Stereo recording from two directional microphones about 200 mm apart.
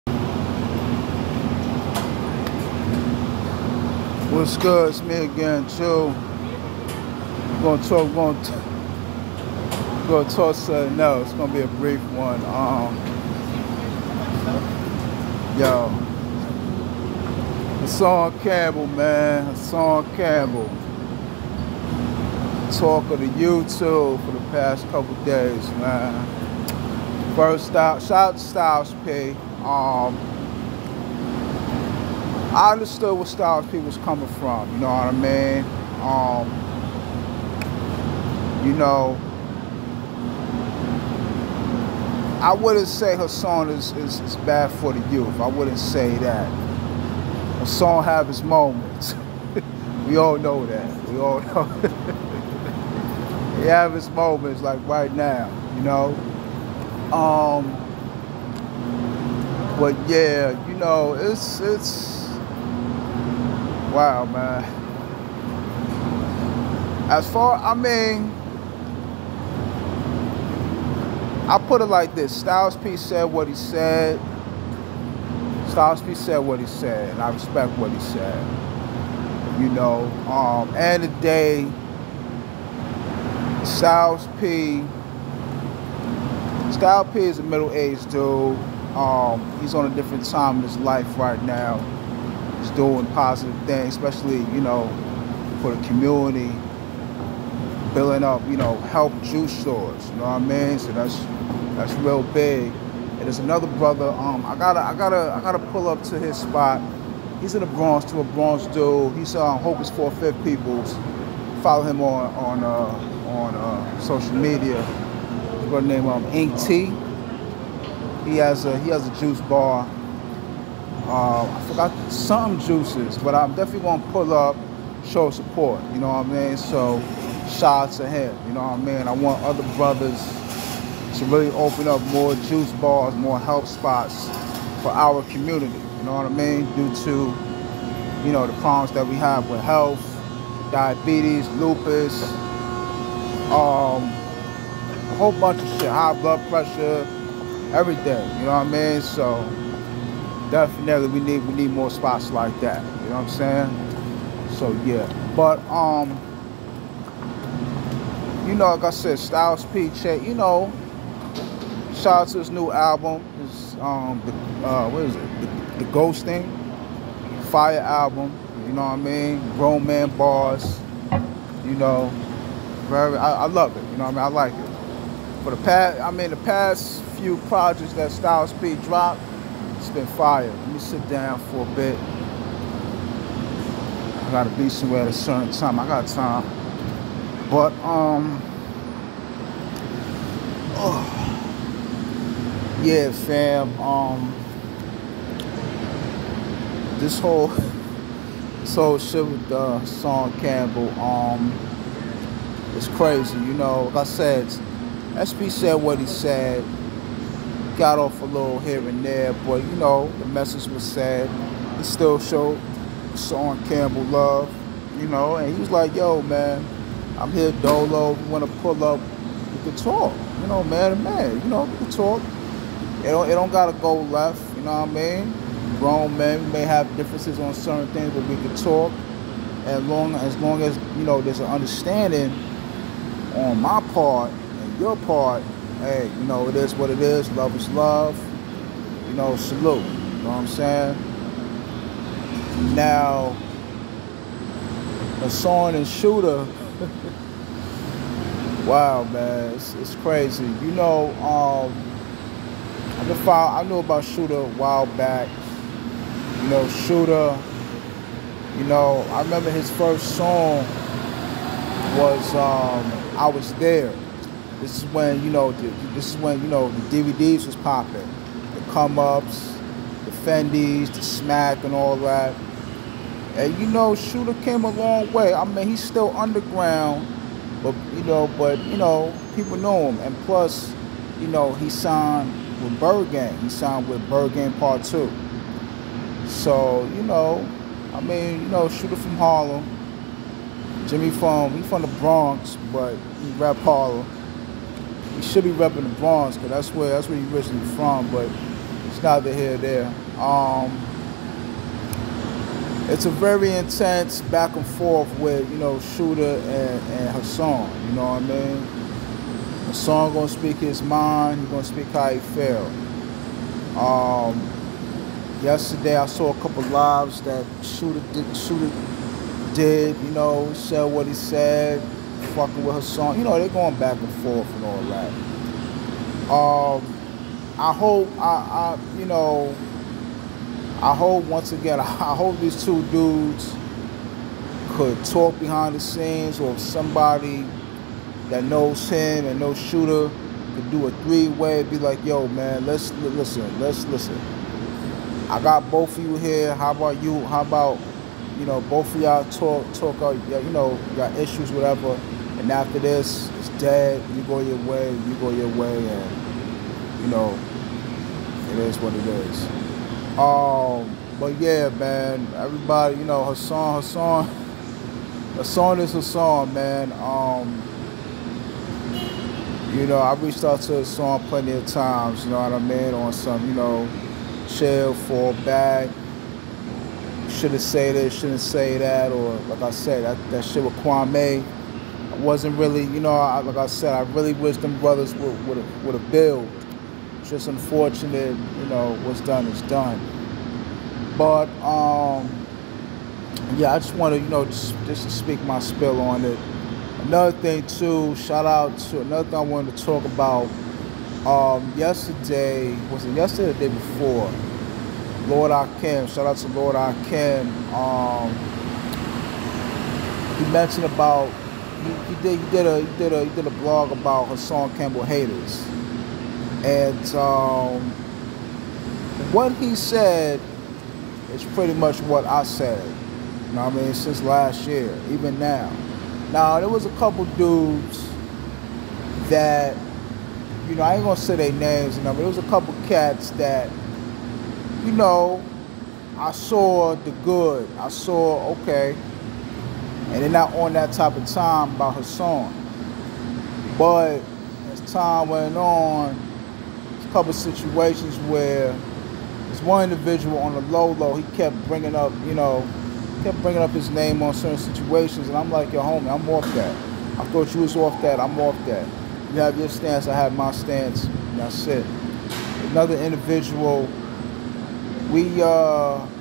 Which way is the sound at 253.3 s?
5° left (ahead or behind).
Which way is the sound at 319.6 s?
5° left (ahead or behind).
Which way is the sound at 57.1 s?
20° left (ahead or behind).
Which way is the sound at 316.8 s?
Centre (ahead or behind).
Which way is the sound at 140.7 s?
20° left (ahead or behind).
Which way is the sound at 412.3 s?
10° left (ahead or behind).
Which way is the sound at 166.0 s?
15° left (ahead or behind).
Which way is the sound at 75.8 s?
20° left (ahead or behind).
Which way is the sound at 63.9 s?
20° left (ahead or behind).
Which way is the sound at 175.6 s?
20° left (ahead or behind).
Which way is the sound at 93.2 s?
20° left (ahead or behind).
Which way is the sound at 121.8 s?
25° left (ahead or behind).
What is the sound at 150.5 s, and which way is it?
Speech, 20° left (ahead or behind).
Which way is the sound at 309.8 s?
10° left (ahead or behind).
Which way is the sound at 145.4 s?
15° left (ahead or behind).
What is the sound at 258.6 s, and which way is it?
Speech, 10° left (ahead or behind).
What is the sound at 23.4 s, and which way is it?
Speech, 20° left (ahead or behind).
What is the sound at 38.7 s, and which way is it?
Speech, 20° left (ahead or behind).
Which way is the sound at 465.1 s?
10° left (ahead or behind).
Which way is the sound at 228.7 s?
5° left (ahead or behind).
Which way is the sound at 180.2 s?
15° left (ahead or behind).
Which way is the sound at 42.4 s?
20° left (ahead or behind).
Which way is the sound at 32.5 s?
20° left (ahead or behind).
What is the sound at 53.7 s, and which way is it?
Speech, 20° left (ahead or behind).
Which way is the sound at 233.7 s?
Centre (ahead or behind).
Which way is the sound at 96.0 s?
25° left (ahead or behind).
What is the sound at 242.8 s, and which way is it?
Speech, 10° left (ahead or behind).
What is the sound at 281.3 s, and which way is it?
Speech, 10° left (ahead or behind).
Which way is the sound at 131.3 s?
25° left (ahead or behind).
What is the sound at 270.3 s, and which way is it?
Speech, 5° left (ahead or behind).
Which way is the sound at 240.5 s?
5° left (ahead or behind).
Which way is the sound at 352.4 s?
10° left (ahead or behind).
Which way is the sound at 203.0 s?
5° left (ahead or behind).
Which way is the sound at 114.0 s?
20° left (ahead or behind).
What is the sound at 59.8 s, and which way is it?
Speech, 25° left (ahead or behind).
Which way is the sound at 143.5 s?
20° left (ahead or behind).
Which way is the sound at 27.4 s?
15° left (ahead or behind).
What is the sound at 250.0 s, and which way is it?
Speech, 10° left (ahead or behind).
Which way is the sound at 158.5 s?
20° left (ahead or behind).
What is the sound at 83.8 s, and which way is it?
Speech, 20° left (ahead or behind).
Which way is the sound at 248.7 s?
10° left (ahead or behind).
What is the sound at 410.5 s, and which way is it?
Speech, 10° left (ahead or behind).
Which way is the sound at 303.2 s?
10° left (ahead or behind).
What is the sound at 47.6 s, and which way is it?
Speech, 25° left (ahead or behind).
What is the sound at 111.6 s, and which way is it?
Speech, 15° left (ahead or behind).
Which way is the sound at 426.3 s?
10° left (ahead or behind).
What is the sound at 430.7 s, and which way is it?
Speech, 10° left (ahead or behind).